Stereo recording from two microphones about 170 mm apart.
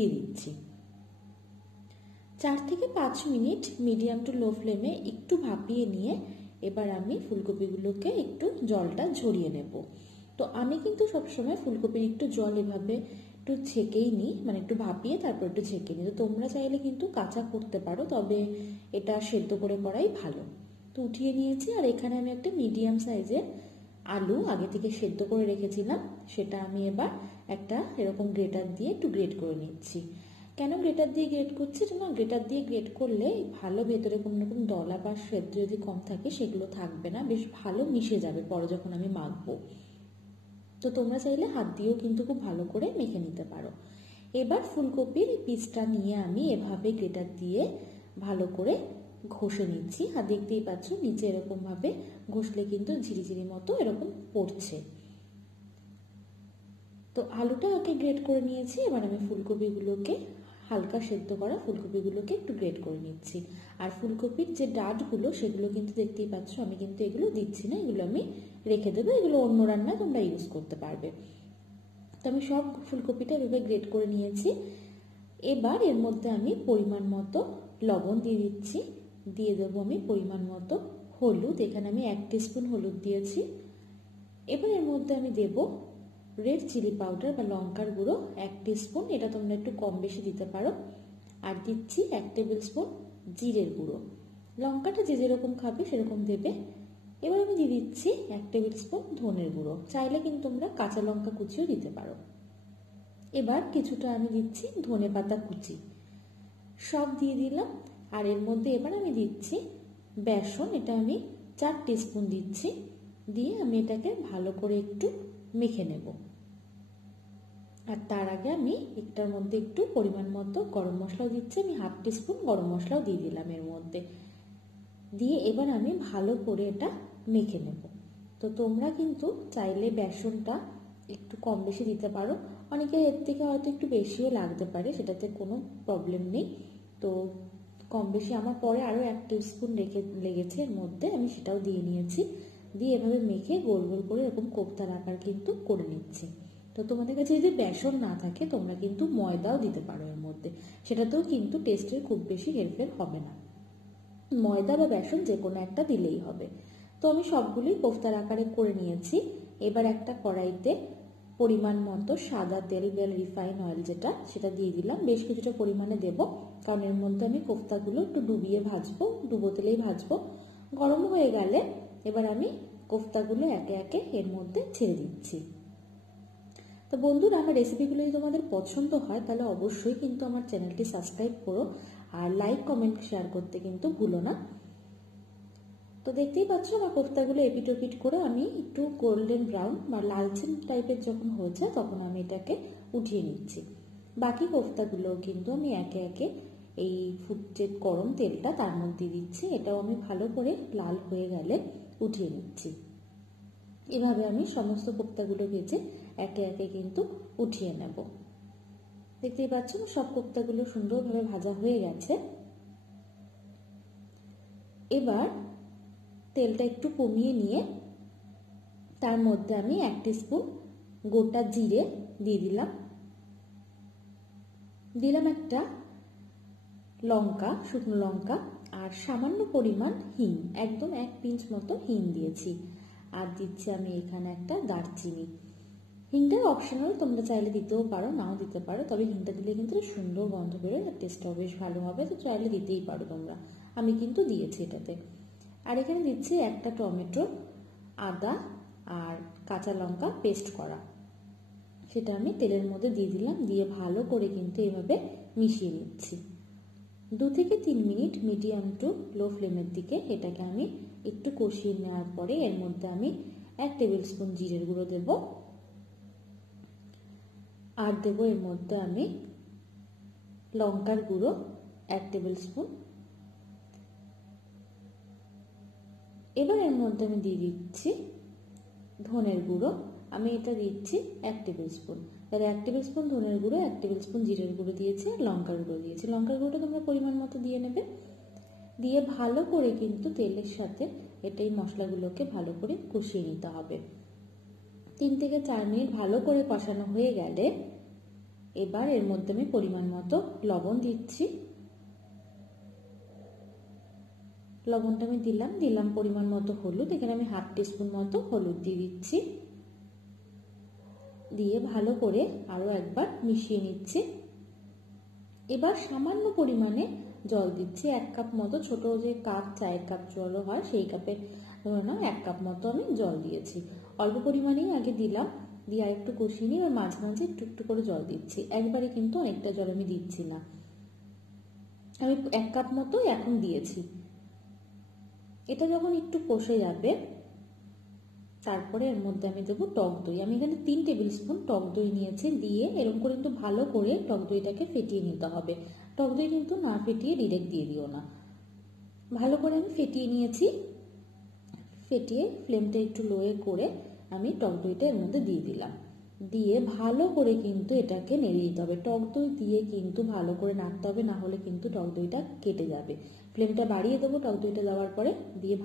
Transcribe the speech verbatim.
দিয়ে দিচ্ছি। চার থেকে পাঁচ মিনিট মিডিয়াম টু লো ফ্লেমে একটু ভাপিয়ে নিয়ে এবার আমি ফুলকপিগুলোকে একটু জলটা ঝরিয়ে নেব। তো আমি কিন্তু সবসময় ফুলকপির একটু জল এভাবে একটু ছেঁকেই নিই, মানে একটু ভাপিয়ে তারপর একটু ছেঁকে নিই। তো তোমরা চাইলে কিন্তু কাঁচা করতে পারো, তবে এটা সেদ্ধ করে করাই ভালো। তো উঠিয়ে নিয়েছি, আর এখানে আমি একটা মিডিয়াম সাইজের আলু আগে থেকে সেদ্ধ করে রেখেছিলাম, সেটা আমি এবার একটা এরকম গ্রেটার দিয়ে একটু গ্রেট করে নিচ্ছি। কেন গ্রেটার দিয়ে গ্রেট করছি? না, গ্রেটার দিয়ে গ্রেট করলে ভালো ভেতরে কোনো রকম দলা বা সেদ্ধ যদি কম থাকে সেগুলো থাকবে না, বেশ ভালো মিশে যাবে পরে যখন আমি মাখবো। তো তোমরা চাইলে হাত দিয়েও কিন্তু খুব ভালো করে মেখে নিতে পারো। এবার ফুলকপির পিসটা নিয়ে আমি এভাবে গ্রেটার দিয়ে ভালো করে ঘষে নিচ্ছি। আর দেখতেই পাচ্ছ নিচে এরকম ভাবে ঘষলে কিন্তু ঝিরিঝিরি মতো এরকম পড়ছে। তো আলুটা আগে গ্রেট করে নিয়েছি, এবার আমি ফুলকপিগুলোকে হালকা সেদ্ধ করা ফুলকপিগুলোকে একটু গ্রেট করে নিচ্ছি। আর ফুলকপির যে ডাঁটগুলো সেগুলো কিন্তু দেখতেই পাচ্ছ আমি কিন্তু এগুলো দিচ্ছি না, এগুলো আমি রেখে দেবো, এগুলো অন্য রান্নায় তোমরা ইউজ করতে পারবে। তো আমি সব ফুলকপিটা এভাবে গ্রেট করে নিয়েছি। এবার এর মধ্যে আমি পরিমাণ মতো লবণ দিয়ে দিচ্ছি, দিয়ে দেবো আমি পরিমাণ মতো হলুদ, এখানে আমি এক টিস্পুন হলুদ দিয়েছি। এবার এর মধ্যে আমি দেব রেড চিলি পাউডার বা লঙ্কার গুঁড়ো এক টিস্পুন, এটা তোমরা একটু কম বেশি দিতে পারো। আর দিচ্ছি এক টেবিল স্পুন জিরের গুঁড়ো, লঙ্কাটা যে যেরকম খাবে সেরকম দেবে। এবার আমি দিয়ে দিচ্ছি এক টেবিল স্পুন ধনের গুঁড়ো, চাইলে কিন্তু তোমরা কাঁচা লঙ্কা কুচিও দিতে পারো। এবার কিছুটা আমি দিচ্ছি ধনে পাতা কুচি, সব দিয়ে দিলাম। আর এর মধ্যে এবার আমি দিচ্ছি বেসন, এটা আমি চার টিস্পুন দিচ্ছি, দিয়ে আমি এটাকে ভালো করে একটু মেখে নেব। আর তার আগে আমি একটার মধ্যে একটু পরিমাণ মতো গরম মশলাও দিচ্ছি, আমি হাফ টিস্পুন গরম মশলাও দিয়ে দিলাম এর মধ্যে, দিয়ে এবার আমি ভালো করে এটা মেখে নেব। তো তোমরা কিন্তু চাইলে বেসনটা একটু কম বেশি দিতে পারো, অনেকের এর থেকে হয়তো একটু বেশিও লাগতে পারে, সেটাতে কোনো প্রবলেম নেই। তো কম বেশি আমার পরে আরও এক টিস্পুন রেখে লেগেছে এর মধ্যে, আমি সেটাও দিয়ে নিয়েছি। দিয়ে এভাবে মেখে গোল গোল করে এরকম কোপ্তার আকার কিন্তু করে নিচ্ছি। তো তোমাদের কাছে যদি বেসন না থাকে তোমরা কিন্তু ময়দাও দিতে পারো এর মধ্যে, সেটাতেও কিন্তু টেস্টের খুব বেশি হেরফের হবে না। ময়দা বা বেসন যে কোনো একটা দিলেই হবে। তো আমি সবগুলোই কোপ্তার আকারে করে নিয়েছি। এবার একটা কড়াইতে পরিমাণ মতো সাদা তেল বা রিফাইন অয়েল যেটা, সেটা দিয়ে দিলাম, বেশ কিছুটা পরিমাণে দেব, কারণ এর মধ্যে আমি কোপ্তাগুলো একটু ডুবিয়ে ভাজবো, ডুবো তেলেই ভাজবো। গরম হয়ে গেলে এবার আমি কোফতাগুলো একে একে এর মধ্যে ছেড়ে দিচ্ছি। তো বন্ধুরা, আমার রেসিপিগুলো যদি তোমাদের পছন্দ হয় তাহলে অবশ্যই কিন্তু আমার চ্যানেলটি সাবস্ক্রাইব করো, আর লাইক কমেন্ট শেয়ার করতে কিন্তু ভুলো না। তো দেখতেই পাচ্ছ আমার কোফতাগুলো এপিট ওপিট করে আমি একটু গোল্ডেন ব্রাউন বা লালচে টাইপের যখন হয়েছে তখন আমি এটাকে উঠিয়ে নিচ্ছি। বাকি কোফতাগুলো কিন্তু আমি একে একে এই ফুটছে গরম তেলটা তার মধ্যে দিচ্ছি। এটাও আমি ভালো করে লাল হয়ে গেলে উঠিয়ে নিচ্ছি। এভাবে আমি সমস্ত কোফতাগুলো ভেজে একে একে কিন্তু উঠিয়ে নেব। দেখতেই পাচ্ছ সব কোফতাগুলো সুন্দরভাবে ভাজা হয়ে গেছে। এবার তেলটা একটু কমিয়ে নিয়ে তার মধ্যে আমি এক টিস্পুন গোটা জিরে দিয়ে দিলাম, দিলাম একটা লঙ্কা, শুকনো লঙ্কা, আর সামান্য পরিমাণ হিং, একদম এক পিঞ্চ মতো হিং দিয়েছি। আর দিচ্ছি আমি এখানে একটা দারচিনি। হিংটা অপশনাল, তোমরা চাইলে দিতেও পারো, নাও দিতে পারো, তবে হিংটা দিলে কিন্তু সুন্দর গন্ধ বেরোয় আর টেস্টটাও বেশ ভালো হবে, তো চাইলে দিতেই পারো তোমরা। আমি কিন্তু দিয়েছি এটাতে। আর এখানে দিচ্ছি একটা টমেটো, আদা আর কাঁচা লঙ্কা পেস্ট করা, সেটা আমি তেলের মধ্যে দিয়ে দিলাম। দিয়ে ভালো করে কিন্তু এভাবে মিশিয়ে নিচ্ছি। দু থেকে তিন মিনিট মিডিয়াম টু লো ফ্লেমের দিকে এটাকে আমি একটু কষিয়ে নেওয়ার পরে এর মধ্যে আমি এক টেবিল স্পুন জিরের গুঁড়ো দেব, আর দেবো এর মধ্যে আমি লঙ্কার গুঁড়ো এক টেবিল স্পুন। এবার এর মধ্যে আমি দিয়ে দিচ্ছি ধনের গুঁড়ো, আমি এটা দিচ্ছি এক টেবিল স্পুন। তাহলে এক টেবিল স্পুন ধনের গুঁড়ো, এক টেবিল স্পুন জিরের গুঁড়ো দিয়েছি, আর লঙ্কার গুঁড়ো দিয়েছি। লঙ্কার গুঁড়োটা তোমরা পরিমাণ মতো দিয়ে নেবে। দিয়ে ভালো করে কিন্তু তেলের সাথে এটাই মশলাগুলোকে ভালো করে কষিয়ে নিতে হবে। তিন থেকে চার মিনিট ভালো করে কষানো হয়ে গেলে এবার এর মধ্যে আমি পরিমাণ মতো লবণ দিচ্ছি। লবণটা আমি দিলাম, দিলাম পরিমাণ মতো হলুদ, এখানে আমি হাফ টিস্পুন মতো হলুদ দিয়ে দিচ্ছি। দিয়ে ভালো করে আরো একবার মিশিয়ে নিচ্ছি। এবার সামান্য পরিমাণে জল দিচ্ছি, এক কাপ মতো, ছোট যে কাপ চায়ের কাপ জলও হয় সেই কাপে ধরে নাও এক কাপ মতো আমি জল দিয়েছি। অল্প পরিমাণেই আগে দিলাম, দিয়ে আর একটু কষিয়ে নিয়ে এবার মাঝে মাঝে একটু একটু করে জল দিচ্ছি, একবারে কিন্তু অনেকটা জল আমি দিচ্ছি না। আমি এক কাপ মতো এখন দিয়েছি। এটা যখন একটু কষে যাবে তারপরে এর মধ্যে আমি দেবো টক দই। আমি এখানে তিন টেবিল স্পুন টক দই নিয়েছি। দিয়ে এরকম করে কিন্তু ভালো করে টক দইটাকে ফেটিয়ে নিতে হবে। টক দই কিন্তু না ফেটিয়ে ডিরেক্ট দিয়ে দিও না। ভালো করে আমি ফেটিয়ে নিয়েছি। ফেটিয়ে ফ্লেমটা একটু লোয়ে করে আমি টক দইটা এর মধ্যে দিয়ে দিলাম। দিয়ে ভালো করে কিন্তু এটাকে নেড়ে দিতে হবে। টক দই দিয়ে কিন্তু ভালো করে নাড়তে হবে, না হলে কিন্তু টক দইটা কেটে যাবে। ফ্লেমটা বাড়িয়ে দেবো টক দইটা দেওয়ার পরে। দিয়ে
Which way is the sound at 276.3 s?
45° left (ahead or behind).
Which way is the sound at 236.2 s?
40° left (ahead or behind).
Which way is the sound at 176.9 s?
35° left (ahead or behind).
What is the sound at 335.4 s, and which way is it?
A woman's voice, 40° left (ahead or behind).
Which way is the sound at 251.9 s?
40° left (ahead or behind).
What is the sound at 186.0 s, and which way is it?
A woman's voice, 40° left (ahead or behind).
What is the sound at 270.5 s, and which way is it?
A woman's voice, 40° left (ahead or behind).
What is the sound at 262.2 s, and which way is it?
A woman's voice, 45° left (ahead or behind).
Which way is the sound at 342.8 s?
35° left (ahead or behind).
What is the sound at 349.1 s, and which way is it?
A woman's voice, 40° left (ahead or behind).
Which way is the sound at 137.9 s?
40° left (ahead or behind).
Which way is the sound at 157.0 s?
40° left (ahead or behind).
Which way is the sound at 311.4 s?
45° left (ahead or behind).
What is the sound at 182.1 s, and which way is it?
A woman's voice, 35° left (ahead or behind).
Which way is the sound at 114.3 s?
45° left (ahead or behind).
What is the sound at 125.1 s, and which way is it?
A woman's voice, 45° left (ahead or behind).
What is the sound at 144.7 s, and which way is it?
A woman's voice, 40° left (ahead or behind).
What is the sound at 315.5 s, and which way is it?
A woman's voice, 35° left (ahead or behind).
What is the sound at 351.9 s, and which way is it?
A woman's voice, 40° left (ahead or behind).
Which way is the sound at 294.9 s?
35° left (ahead or behind).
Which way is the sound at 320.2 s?
35° left (ahead or behind).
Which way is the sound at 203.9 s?
40° left (ahead or behind).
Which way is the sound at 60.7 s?
40° left (ahead or behind).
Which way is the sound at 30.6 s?
40° left (ahead or behind).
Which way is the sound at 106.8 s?
40° left (ahead or behind).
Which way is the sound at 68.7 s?
35° left (ahead or behind).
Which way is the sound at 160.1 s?
45° left (ahead or behind).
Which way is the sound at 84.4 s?
40° left (ahead or behind).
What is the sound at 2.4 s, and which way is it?
A woman's voice, 45° left (ahead or behind).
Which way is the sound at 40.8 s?
40° left (ahead or behind).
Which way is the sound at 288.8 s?
40° left (ahead or behind).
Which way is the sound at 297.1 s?
45° left (ahead or behind).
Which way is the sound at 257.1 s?
40° left (ahead or behind).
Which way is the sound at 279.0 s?
35° left (ahead or behind).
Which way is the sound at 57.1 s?
40° left (ahead or behind).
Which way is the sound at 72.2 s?
40° left (ahead or behind).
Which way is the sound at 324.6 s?
40° left (ahead or behind).